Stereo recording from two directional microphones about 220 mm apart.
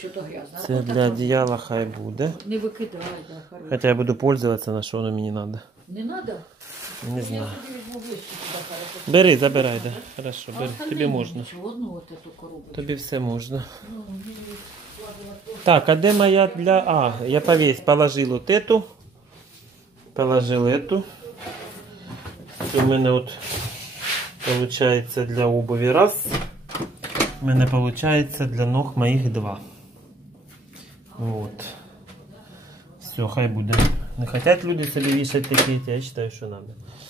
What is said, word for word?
Это для одеяла хай буде. Не викидай, да, хорошо. Хотя я буду пользоваться, на что оно мне не надо. Не надо? Не знаю. Бери, забирай, да. Хорошо, бери. А тебе можно. Тебе все можно. Так, а где моя для... А, я повесь, положил вот эту. Положил эту. У меня вот получается для обуви раз. У меня получается для ног моих два. Вот. Все, хай буде. Не хотят люди себе вешать такие, я считаю, что надо.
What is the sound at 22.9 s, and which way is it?
Speech, 20° right (ahead or behind).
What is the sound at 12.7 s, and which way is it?
Speech, 20° right (ahead or behind).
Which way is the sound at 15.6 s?
20° right (ahead or behind).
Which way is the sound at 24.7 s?
20° right (ahead or behind).